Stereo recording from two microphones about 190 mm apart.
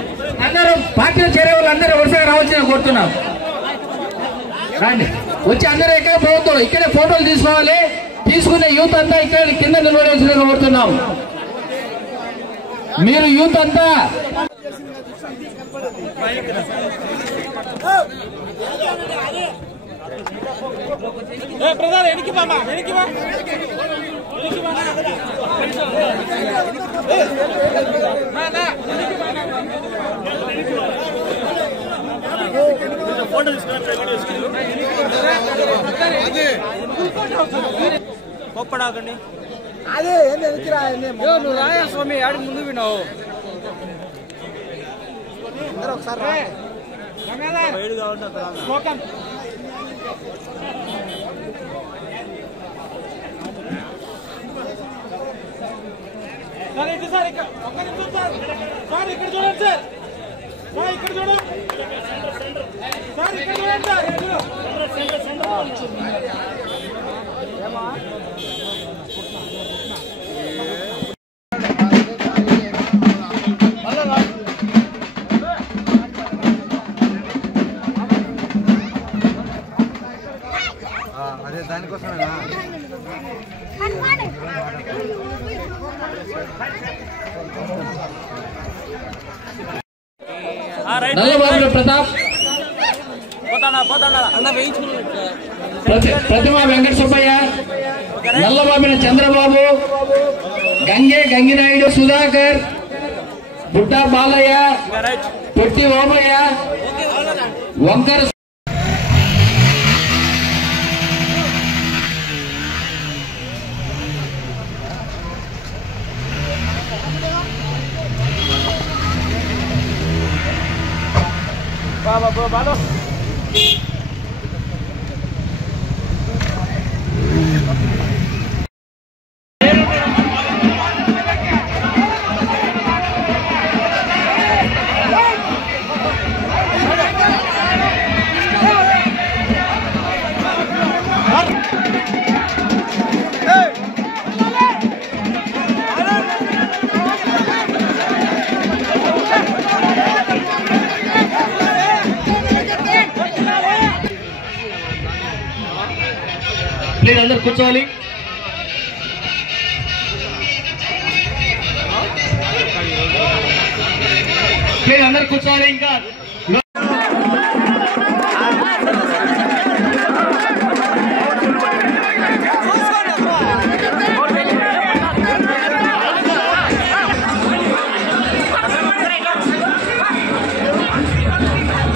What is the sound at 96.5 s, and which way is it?
A man's voice, 35° left (ahead or behind).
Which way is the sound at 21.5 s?
35° right (ahead or behind).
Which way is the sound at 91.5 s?
25° left (ahead or behind).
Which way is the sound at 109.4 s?
50° right (ahead or behind).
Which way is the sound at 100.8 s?
40° left (ahead or behind).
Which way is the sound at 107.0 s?
50° left (ahead or behind).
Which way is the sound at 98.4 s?
40° left (ahead or behind).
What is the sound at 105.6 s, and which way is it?
A man's voice, 30° left (ahead or behind).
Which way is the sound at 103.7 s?
35° left (ahead or behind).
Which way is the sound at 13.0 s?
25° left (ahead or behind).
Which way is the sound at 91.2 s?
25° left (ahead or behind).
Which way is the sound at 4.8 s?
20° left (ahead or behind).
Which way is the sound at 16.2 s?
60° left (ahead or behind).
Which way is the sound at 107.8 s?
35° left (ahead or behind).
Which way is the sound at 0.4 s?
15° left (ahead or behind).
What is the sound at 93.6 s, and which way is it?
Speech, 10° left (ahead or behind).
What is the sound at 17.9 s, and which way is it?
Speech, 15° right (ahead or behind).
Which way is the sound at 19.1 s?
30° right (ahead or behind).